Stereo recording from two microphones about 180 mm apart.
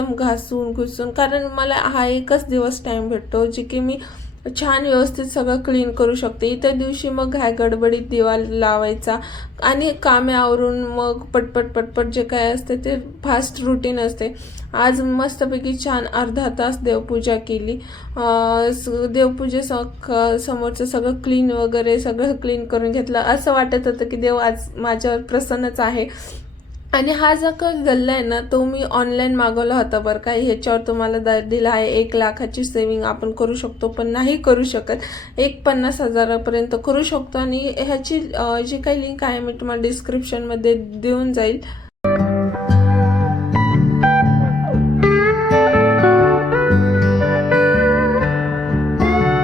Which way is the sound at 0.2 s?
30° left (ahead or behind).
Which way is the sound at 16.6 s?
25° left (ahead or behind).